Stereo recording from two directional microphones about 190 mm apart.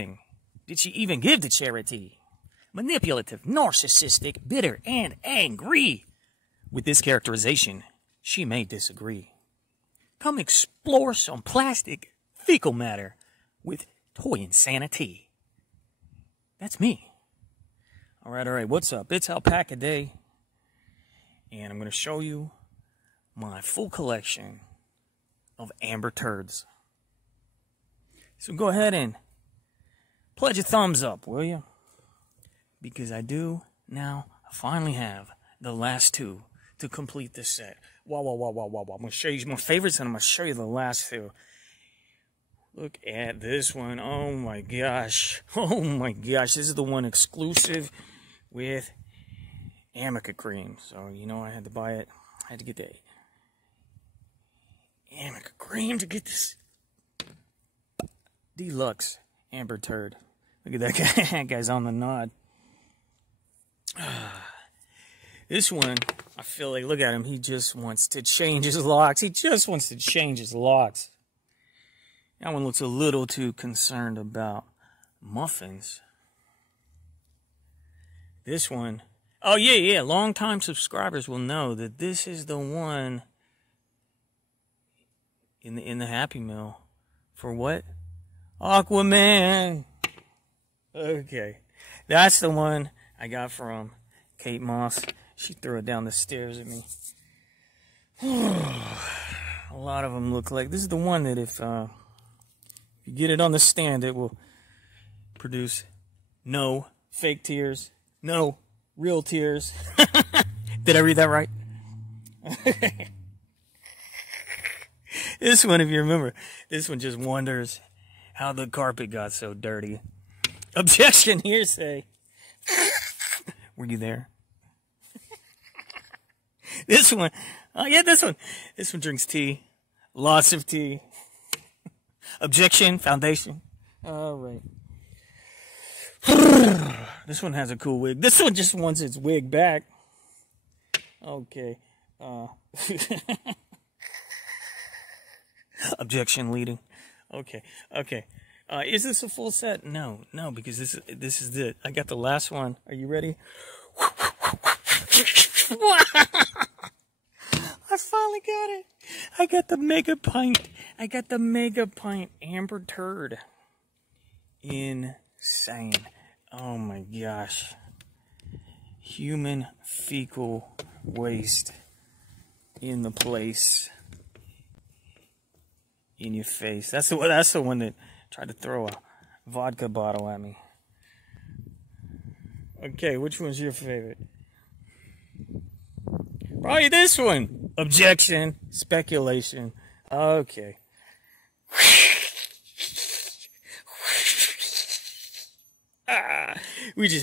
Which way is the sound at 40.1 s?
20° right (ahead or behind).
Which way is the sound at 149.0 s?
25° right (ahead or behind).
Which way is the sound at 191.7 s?
5° right (ahead or behind).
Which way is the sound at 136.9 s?
Centre (ahead or behind).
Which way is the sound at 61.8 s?
30° right (ahead or behind).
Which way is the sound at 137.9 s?
20° left (ahead or behind).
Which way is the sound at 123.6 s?
15° left (ahead or behind).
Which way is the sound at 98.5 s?
5° right (ahead or behind).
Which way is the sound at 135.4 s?
15° right (ahead or behind).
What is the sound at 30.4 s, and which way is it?
Speech, 10° left (ahead or behind).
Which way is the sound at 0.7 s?
Centre (ahead or behind).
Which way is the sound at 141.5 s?
25° right (ahead or behind).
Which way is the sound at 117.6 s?
15° left (ahead or behind).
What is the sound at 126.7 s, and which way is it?
Speech, 5° left (ahead or behind).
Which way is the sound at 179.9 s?
25° right (ahead or behind).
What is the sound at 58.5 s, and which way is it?
Speech, 10° right (ahead or behind).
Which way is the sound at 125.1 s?
20° right (ahead or behind).